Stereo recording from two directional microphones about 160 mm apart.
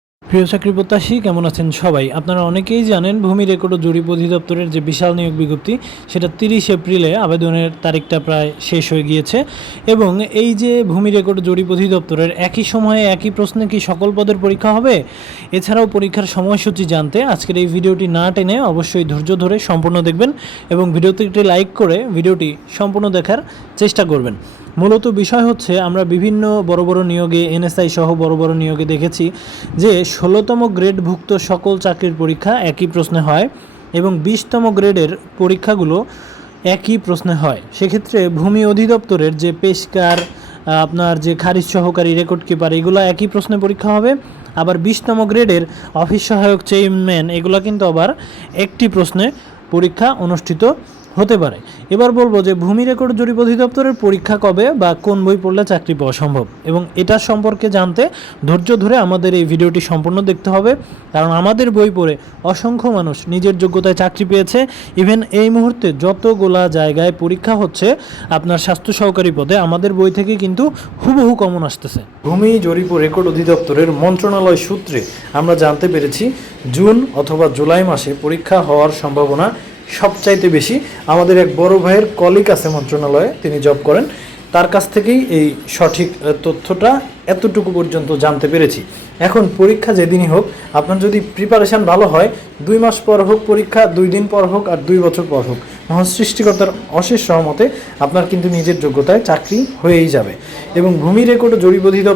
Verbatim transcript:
প্রিয় চাকরি প্রত্যাশী কেমন আছেন সবাই? আপনারা অনেকেই জানেন ভূমি রেকর্ড ও জরিপ অধিদপ্তরের যে বিশাল নিয়োগ বিজ্ঞপ্তি সেটা তিরিশ এপ্রিলে আবেদনের তারিখটা প্রায় শেষ হয়ে গিয়েছে এবং এই যে ভূমি রেকর্ড ও জরিপ অধিদপ্তরের একই সময়ে একই প্রশ্নে কি সকল পদের পরীক্ষা হবে, এছাড়াও পরীক্ষার সময়সূচি জানতে আজকের এই ভিডিওটি না টেনে অবশ্যই ধৈর্য ধরে সম্পূর্ণ দেখবেন এবং ভিডিওতে একটি লাইক করে ভিডিওটি সম্পূর্ণ দেখার চেষ্টা করবেন। মূলত বিষয় হচ্ছে আমরা বিভিন্ন বড় বড় নিয়োগে এনএসআই সহ বড় বড় নিয়োগে দেখেছি যে ষোলোতম গ্রেডভুক্ত সকল চাকরির পরীক্ষা একই প্রশ্নে হয় এবং বিশতম গ্রেডের পরীক্ষাগুলো একই প্রশ্নে হয়। সেক্ষেত্রে ভূমি অধিদপ্তরের যে পেশকার, আপনার যে খারিজ সহকারী, রেকর্ড কিপার, এগুলো একই প্রশ্নে পরীক্ষা হবে। আবার বিশতম গ্রেডের অফিস সহায়ক, চেয়ারম্যান, এগুলো কিন্তু আবার একটি প্রশ্নে পরীক্ষা অনুষ্ঠিত হতে পারে। এবার বলবো যে ভূমি রেকর্ড জরিপ অধিদপ্তরের পরীক্ষা কবে বা কোন বই পড়লে চাকরি পাওয়া সম্ভব, এবং এটা সম্পর্কে জানতে ধৈর্য ধরে আমাদের এই ভিডিওটি সম্পূর্ণ দেখতে হবে। কারণ আমাদের বই পড়ে অসংখ্য মানুষ নিজের যোগ্যতায় চাকরি পেয়েছে। ইভেন এই মুহূর্তে যতগুলা জায়গায় পরীক্ষা হচ্ছে আপনার স্বাস্থ্য সহকারী পদে, আমাদের বই থেকে কিন্তু হুবহু কমন আসতেছে। ভূমি জরিপ ও রেকর্ড অধিদপ্তরের মন্ত্রণালয় সূত্রে আমরা জানতে পেরেছি জুন অথবা জুলাই মাসে পরীক্ষা হওয়ার সম্ভাবনা সবচাইতে বেশি। আমাদের এক বড় ভাইয়ের কলিগ আছে মন্ত্রণালয়ে, তিনি জব করেন, তার কাছ থেকেই এই সঠিক তথ্যটা এতটুকু পর্যন্ত জানতে পেরেছি। এখন পরীক্ষা যেদিনই হোক, আপনার যদি প্রিপারেশান ভালো হয়, দুই মাস পর হোক পরীক্ষা, দুই দিন পর হোক আর দুই বছর পর হোক, মহান সৃষ্টিকর্তার অশেষ রহমতে আপনার কিন্তু নিজের যোগ্যতায় চাকরি হয়েই যাবে। এবং ভূমি রেকর্ড ও জরিপ অধিদপ্তর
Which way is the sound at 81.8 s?
5° left (ahead or behind).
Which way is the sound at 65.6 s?
25° right (ahead or behind).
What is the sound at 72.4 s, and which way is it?
Speech, 15° left (ahead or behind).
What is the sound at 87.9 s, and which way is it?
A man's voice, 10° left (ahead or behind).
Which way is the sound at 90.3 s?
10° left (ahead or behind).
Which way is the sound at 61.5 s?
35° right (ahead or behind).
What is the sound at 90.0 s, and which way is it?
Speech, 30° left (ahead or behind).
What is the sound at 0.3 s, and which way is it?
Speech, 40° right (ahead or behind).